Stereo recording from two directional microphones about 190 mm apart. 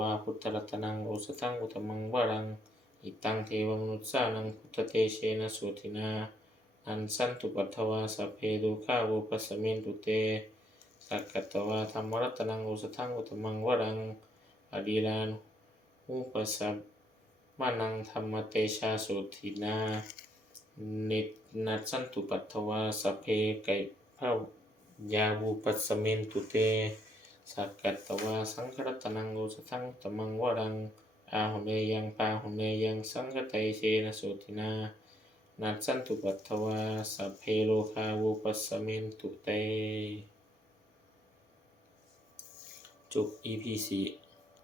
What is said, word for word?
พุทธรัตนังโอสถังอุตมังวารังอิตังเทวมนุสสานังพุทธเตเชนะสุทินาอันสันตุปัฏฐวาสัพเพดุขาวุปัสสมินตุเตสักกัตตวาธรรมรัตนังโอสถังอุตมังวารังอดีลานอุปสัมมานังธรรมเตชาสุทินานินัสสันตุปัฏฐวาสัพเพไก่ภายาวุปัสสมินตุเตสักกัตตวาสังฆรัตนังโอสถังอุตมังวารังอาหุเนยังปาหุเนยังสังฆเตเชนะสุทินานัสสันตุปัฏฐวาสัพเพโลกาวุปัสสมินตุเตจบ อี พี สี่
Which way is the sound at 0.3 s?
10° right (ahead or behind).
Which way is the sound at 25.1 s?
10° right (ahead or behind).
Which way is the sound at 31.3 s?
5° right (ahead or behind).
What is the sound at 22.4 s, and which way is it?
Speech, 5° right (ahead or behind).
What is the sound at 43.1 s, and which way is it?
Speech, 15° right (ahead or behind).